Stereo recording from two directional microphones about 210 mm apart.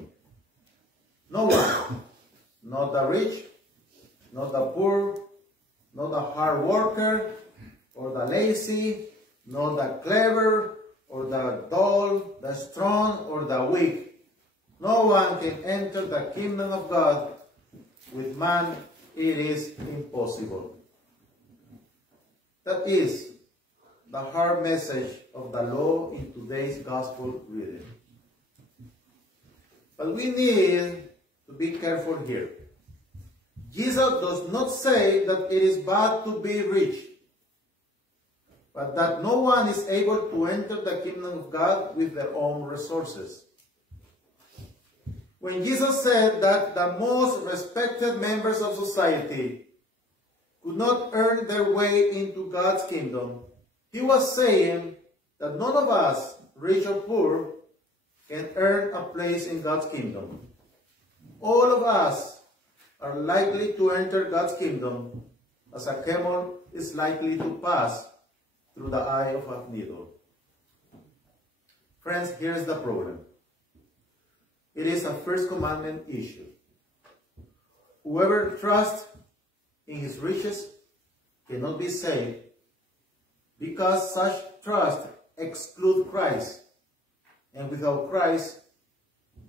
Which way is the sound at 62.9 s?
15° left (ahead or behind).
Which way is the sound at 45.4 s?
15° left (ahead or behind).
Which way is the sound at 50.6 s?
15° left (ahead or behind).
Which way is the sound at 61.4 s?
15° left (ahead or behind).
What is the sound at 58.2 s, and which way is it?
Speech, 15° left (ahead or behind).